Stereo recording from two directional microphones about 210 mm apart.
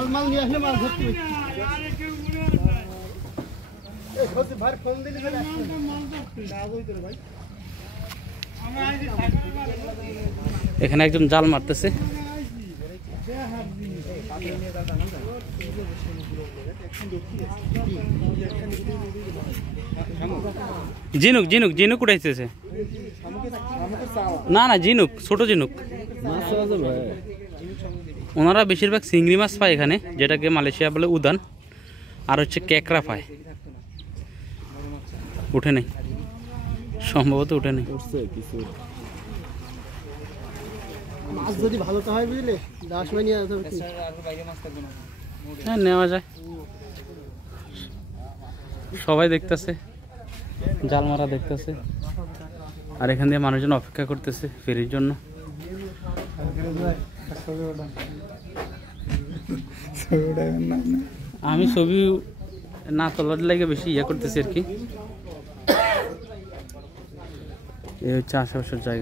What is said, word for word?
মাল নিয়ে আসলে মাছ ধরতে হবে এই হচ্ছে ভাই ফোন দিলে মাল ধরতে দাওই তোর ভাই আমরা আইছি এখানে একজন জাল মারতেছে জিনুক জিনুক জিনুক উঠাইতেছে না না জিনুক ছোট জিনুক ওনারা বেশিরভাগ চিংড়ি মাছ পায় এখানে যেটাকে মালয়েশিয়া বলে উদান আর হচ্ছে কেকড়া পায় উঠে নেই সম্ভবত উঠে নেই মাছ যদি ভালো তো হয় বুঝলে দশ মাস নিয়ে আসতে হবে হ্যাঁ নেওয়া যায় সবাই দেখতেছে জাল মারা দেখতেছে আর এখান দিয়ে মানুষজন অপেক্ষা করতেছে ফেরির জন্য আমি ছবি না তোলার লাগে বেশি ইয়ে করতেছি আর কি এই হচ্ছে আশেপাশের জায়গা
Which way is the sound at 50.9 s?
25° left (ahead or behind).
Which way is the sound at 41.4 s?
40° right (ahead or behind).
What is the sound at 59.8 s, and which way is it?
Speech, 35° left (ahead or behind).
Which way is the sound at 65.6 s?
35° right (ahead or behind).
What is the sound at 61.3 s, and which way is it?
Speech, 30° left (ahead or behind).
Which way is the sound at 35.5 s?
Centre (ahead or behind).